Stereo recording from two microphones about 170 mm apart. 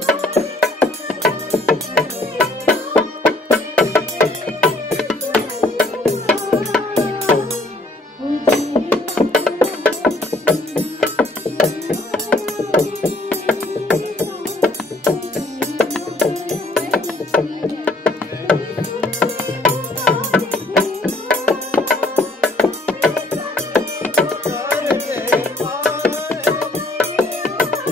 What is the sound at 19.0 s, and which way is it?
Music, 5° left (ahead or behind).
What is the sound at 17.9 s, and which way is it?
Tabla, 5° left (ahead or behind).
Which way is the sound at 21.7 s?
10° left (ahead or behind).